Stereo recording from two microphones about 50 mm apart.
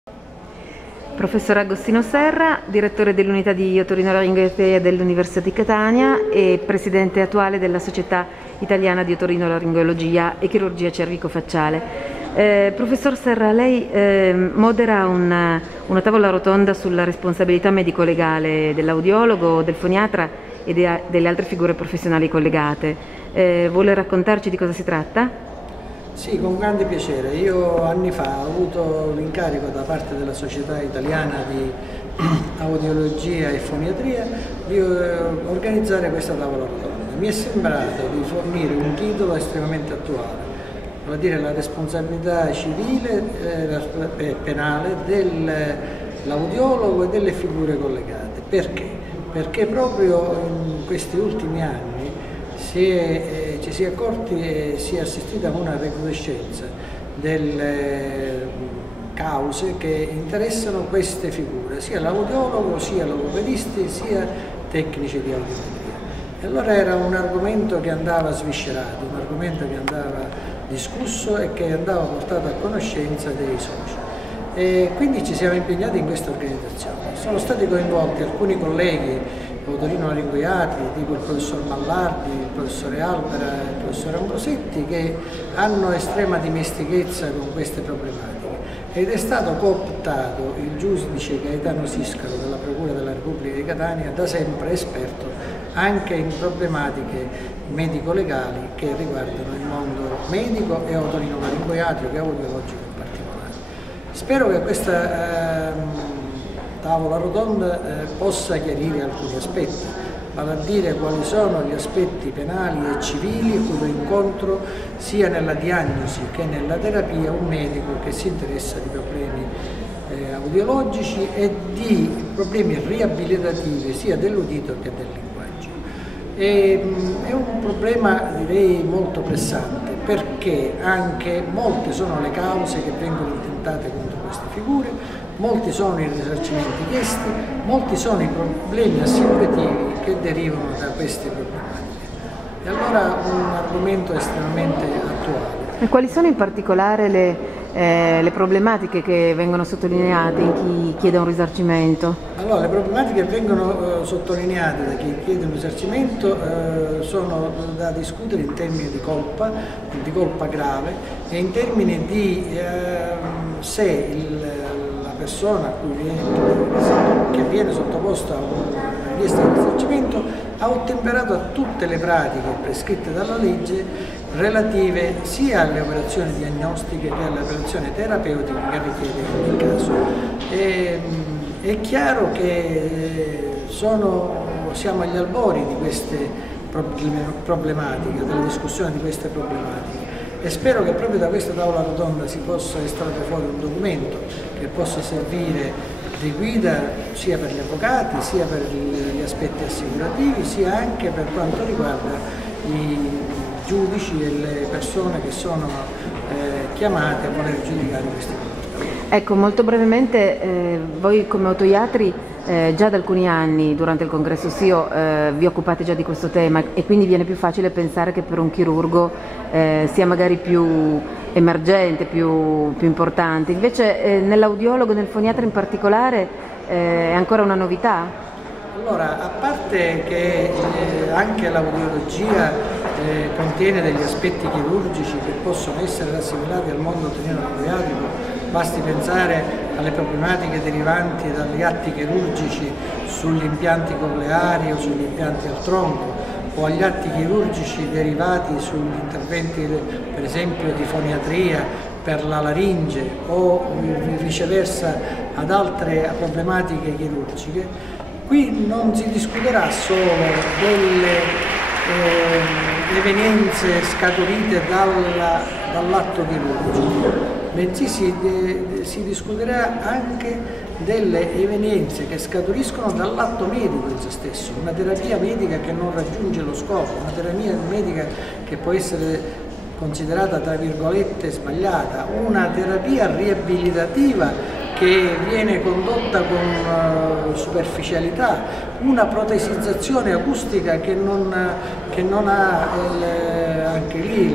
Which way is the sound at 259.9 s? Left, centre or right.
Right.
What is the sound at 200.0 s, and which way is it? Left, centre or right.
Speech, centre.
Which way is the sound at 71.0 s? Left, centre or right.
Centre.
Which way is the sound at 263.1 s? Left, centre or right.
Centre.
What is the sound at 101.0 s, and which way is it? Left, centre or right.
Speech, right.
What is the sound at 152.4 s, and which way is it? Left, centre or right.
Speech, centre.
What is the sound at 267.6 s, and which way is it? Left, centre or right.
A man's voice, centre.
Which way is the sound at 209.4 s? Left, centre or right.
Right.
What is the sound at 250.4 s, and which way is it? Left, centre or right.
Speech, centre.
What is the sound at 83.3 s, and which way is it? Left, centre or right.
A man's voice, right.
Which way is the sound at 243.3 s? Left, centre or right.
Centre.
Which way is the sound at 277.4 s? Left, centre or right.
Centre.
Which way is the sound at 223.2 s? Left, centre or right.
Right.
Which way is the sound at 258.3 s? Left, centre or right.
Centre.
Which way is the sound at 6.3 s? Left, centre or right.
Centre.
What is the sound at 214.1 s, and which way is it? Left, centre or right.
A woman's voice, right.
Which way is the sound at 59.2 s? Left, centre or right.
Centre.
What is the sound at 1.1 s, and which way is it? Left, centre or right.
A woman's voice, right.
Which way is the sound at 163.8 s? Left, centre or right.
Centre.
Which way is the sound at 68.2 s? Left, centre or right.
Centre.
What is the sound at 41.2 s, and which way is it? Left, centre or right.
Speech, centre.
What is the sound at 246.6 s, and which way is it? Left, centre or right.
A man's voice, centre.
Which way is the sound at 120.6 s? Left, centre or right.
Centre.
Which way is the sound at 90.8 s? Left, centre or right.
Centre.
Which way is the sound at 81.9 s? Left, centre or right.
Centre.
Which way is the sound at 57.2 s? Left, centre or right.
Centre.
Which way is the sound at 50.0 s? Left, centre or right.
Centre.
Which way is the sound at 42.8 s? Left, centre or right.
Right.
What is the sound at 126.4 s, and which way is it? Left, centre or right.
A man's voice, centre.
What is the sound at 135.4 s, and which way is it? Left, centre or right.
A man's voice, centre.